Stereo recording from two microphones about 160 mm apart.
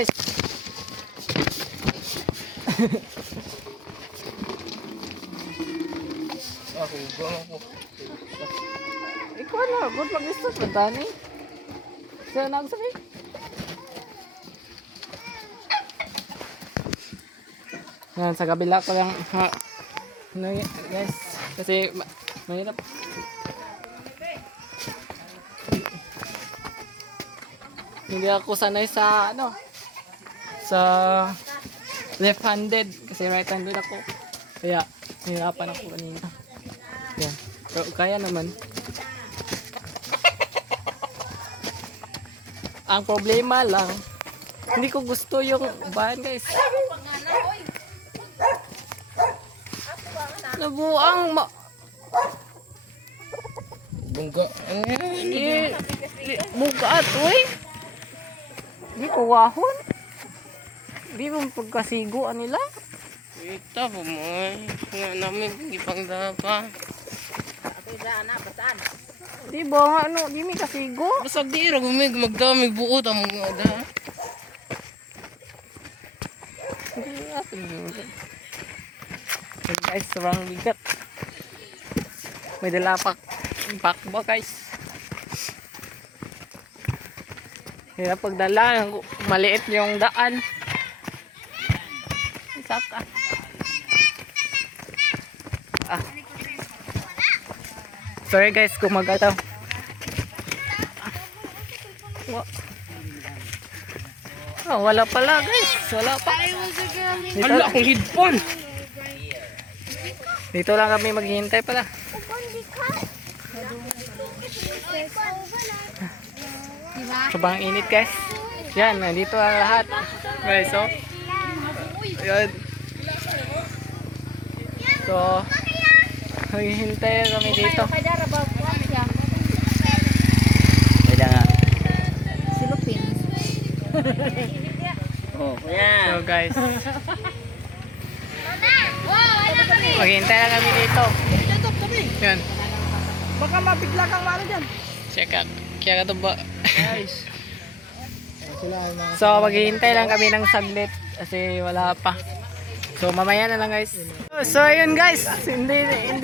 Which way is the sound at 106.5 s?
35° right (ahead or behind).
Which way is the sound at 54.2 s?
65° right (ahead or behind).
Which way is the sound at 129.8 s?
90° right.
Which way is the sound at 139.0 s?
30° left (ahead or behind).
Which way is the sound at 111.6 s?
20° right (ahead or behind).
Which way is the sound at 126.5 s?
15° right (ahead or behind).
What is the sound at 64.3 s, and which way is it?
Speech, 45° right (ahead or behind).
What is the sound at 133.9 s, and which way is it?
Vehicle, 25° left (ahead or behind).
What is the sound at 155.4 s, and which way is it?
Speech, 20° right (ahead or behind).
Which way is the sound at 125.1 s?
15° left (ahead or behind).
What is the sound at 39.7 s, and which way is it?
Chicken, 70° left (ahead or behind).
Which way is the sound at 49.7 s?
10° left (ahead or behind).